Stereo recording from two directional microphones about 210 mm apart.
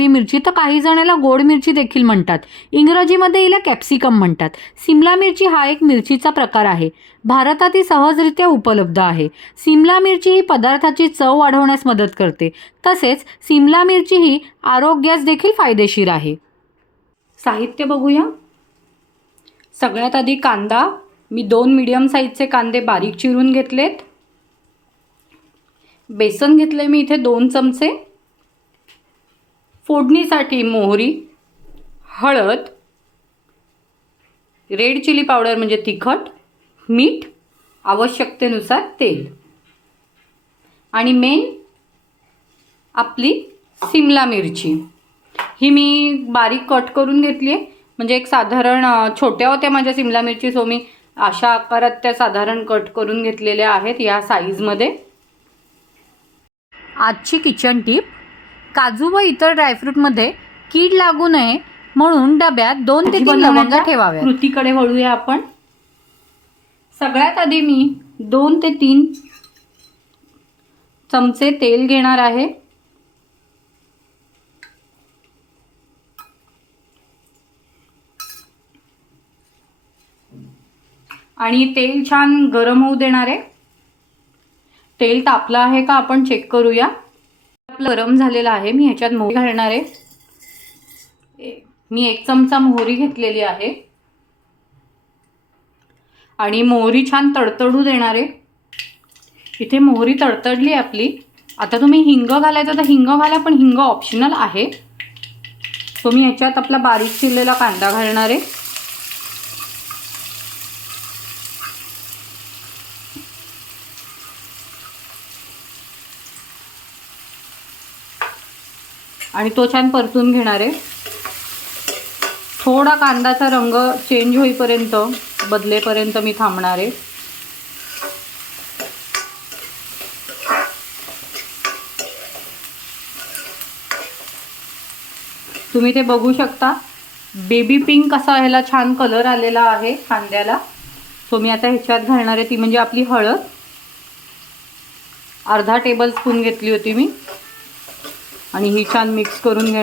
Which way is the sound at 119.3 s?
5° left (ahead or behind).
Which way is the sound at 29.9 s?
5° left (ahead or behind).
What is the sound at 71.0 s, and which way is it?
A woman's voice, 5° left (ahead or behind).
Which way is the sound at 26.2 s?
Centre (ahead or behind).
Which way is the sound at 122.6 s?
5° left (ahead or behind).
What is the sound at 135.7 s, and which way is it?
Speech, 5° left (ahead or behind).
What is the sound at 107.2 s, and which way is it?
Stir, 10° left (ahead or behind).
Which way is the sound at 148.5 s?
5° left (ahead or behind).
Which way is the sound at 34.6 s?
5° left (ahead or behind).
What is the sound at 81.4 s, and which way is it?
A woman's voice, 5° left (ahead or behind).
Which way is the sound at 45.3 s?
5° left (ahead or behind).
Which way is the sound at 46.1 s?
10° left (ahead or behind).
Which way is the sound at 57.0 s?
15° left (ahead or behind).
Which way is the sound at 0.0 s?
25° left (ahead or behind).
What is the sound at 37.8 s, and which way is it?
A woman's voice, 10° left (ahead or behind).